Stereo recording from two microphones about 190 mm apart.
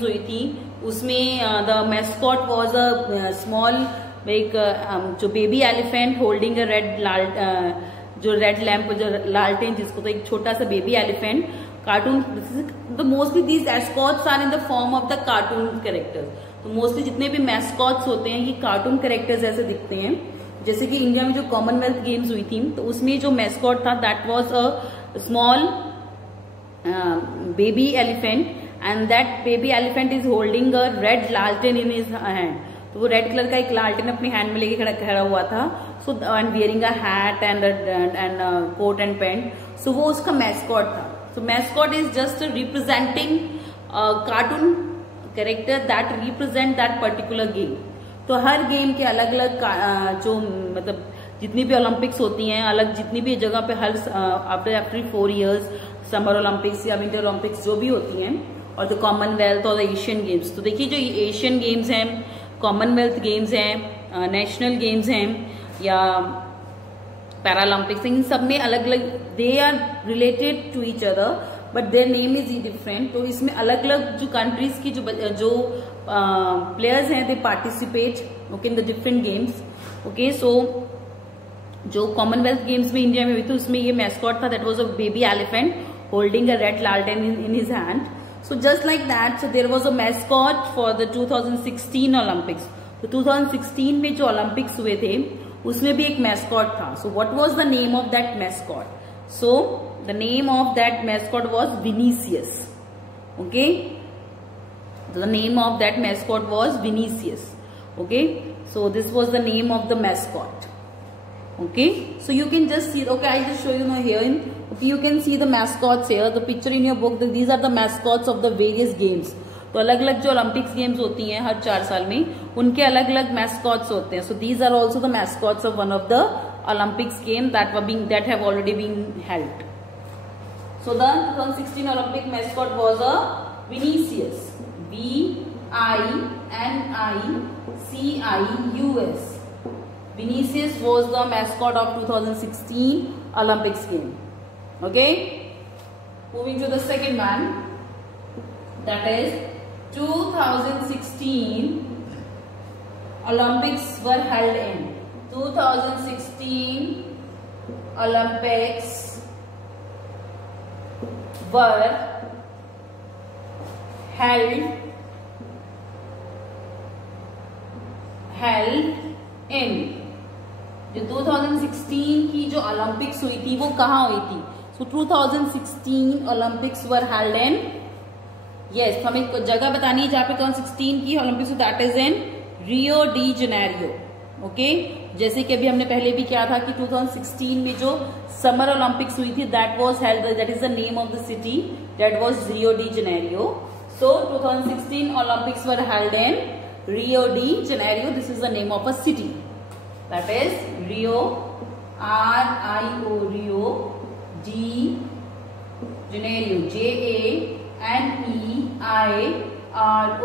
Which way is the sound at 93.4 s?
10° left (ahead or behind).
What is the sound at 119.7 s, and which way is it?
A woman's voice, 10° right (ahead or behind).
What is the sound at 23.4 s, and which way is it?
A woman's voice, 5° left (ahead or behind).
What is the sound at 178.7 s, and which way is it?
A woman's voice, 20° right (ahead or behind).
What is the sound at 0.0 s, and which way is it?
A woman's voice, centre (ahead or behind).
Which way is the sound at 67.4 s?
5° right (ahead or behind).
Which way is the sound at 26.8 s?
10° left (ahead or behind).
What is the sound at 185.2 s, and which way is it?
A woman's voice, 30° right (ahead or behind).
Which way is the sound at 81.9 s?
10° left (ahead or behind).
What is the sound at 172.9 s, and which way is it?
A woman's voice, 15° right (ahead or behind).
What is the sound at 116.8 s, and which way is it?
A woman's voice, 20° right (ahead or behind).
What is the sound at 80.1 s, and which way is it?
A woman's voice, 5° left (ahead or behind).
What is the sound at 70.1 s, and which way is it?
A woman's voice, 10° left (ahead or behind).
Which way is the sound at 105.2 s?
10° left (ahead or behind).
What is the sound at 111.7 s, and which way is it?
A woman's voice, 10° right (ahead or behind).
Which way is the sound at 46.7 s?
5° left (ahead or behind).